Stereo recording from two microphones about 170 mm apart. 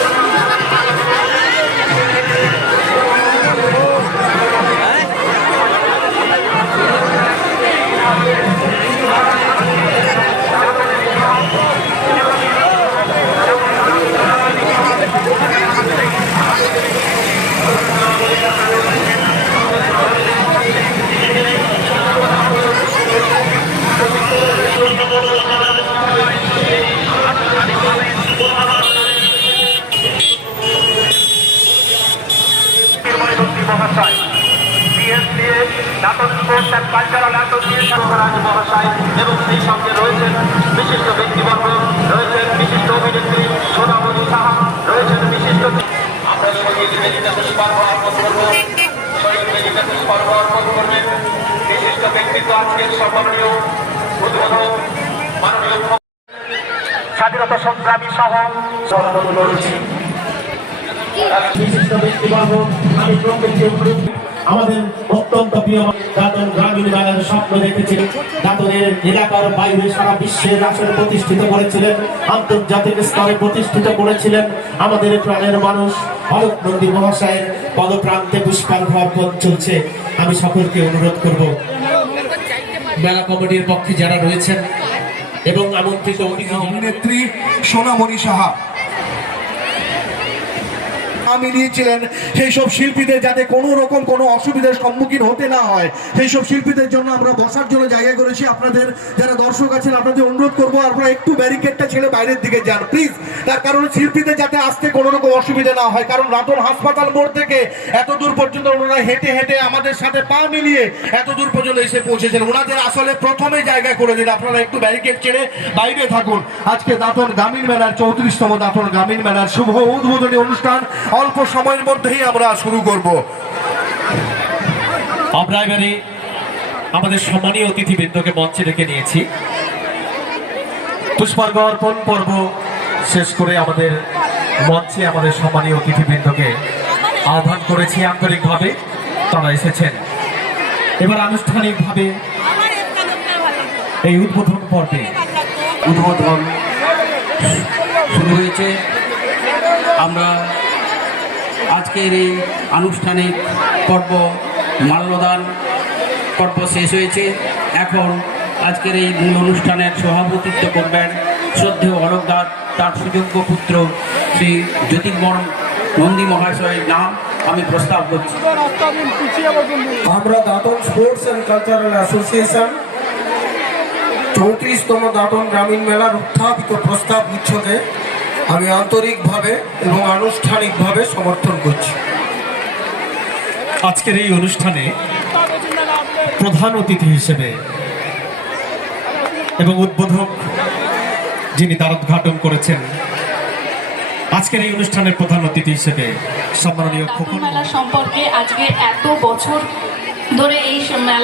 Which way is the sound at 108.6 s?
70° right (ahead or behind).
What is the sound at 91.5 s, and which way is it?
A man's voice, 80° right.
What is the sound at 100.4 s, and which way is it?
A man's voice, 90° right.